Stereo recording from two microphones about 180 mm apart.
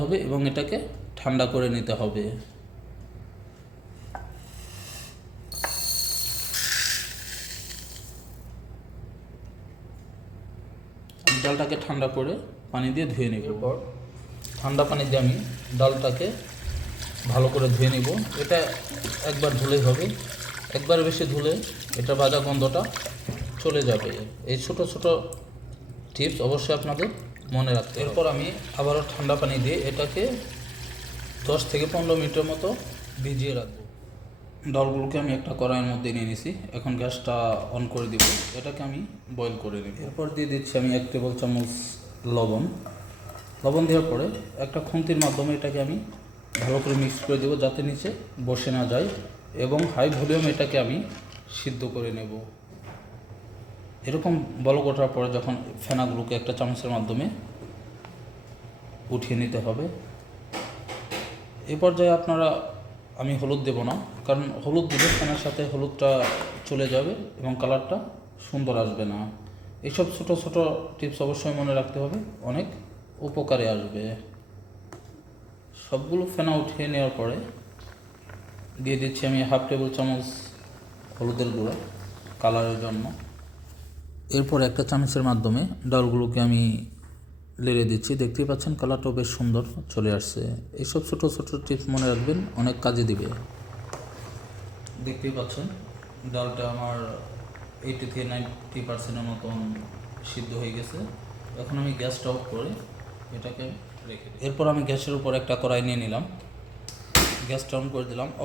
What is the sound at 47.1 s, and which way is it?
Speech, 10° left (ahead or behind).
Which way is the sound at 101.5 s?
10° right (ahead or behind).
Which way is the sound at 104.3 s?
5° right (ahead or behind).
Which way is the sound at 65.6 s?
Centre (ahead or behind).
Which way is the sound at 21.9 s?
Centre (ahead or behind).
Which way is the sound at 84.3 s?
20° left (ahead or behind).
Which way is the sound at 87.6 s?
15° left (ahead or behind).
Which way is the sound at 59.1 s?
10° left (ahead or behind).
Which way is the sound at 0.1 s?
Centre (ahead or behind).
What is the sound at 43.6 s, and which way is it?
Speech, 15° left (ahead or behind).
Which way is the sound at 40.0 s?
15° left (ahead or behind).